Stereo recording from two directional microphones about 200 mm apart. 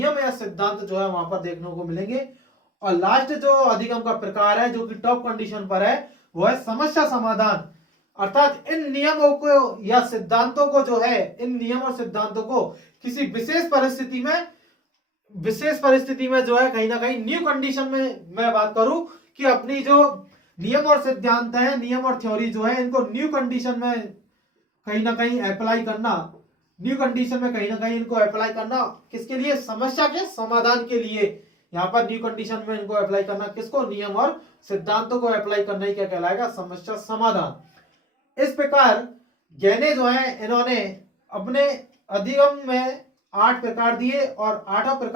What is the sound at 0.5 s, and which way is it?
A woman's voice, 20° left (ahead or behind).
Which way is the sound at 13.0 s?
20° left (ahead or behind).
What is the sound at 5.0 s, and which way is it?
A woman's voice, 15° left (ahead or behind).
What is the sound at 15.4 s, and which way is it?
Speech, centre (ahead or behind).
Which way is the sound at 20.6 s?
15° left (ahead or behind).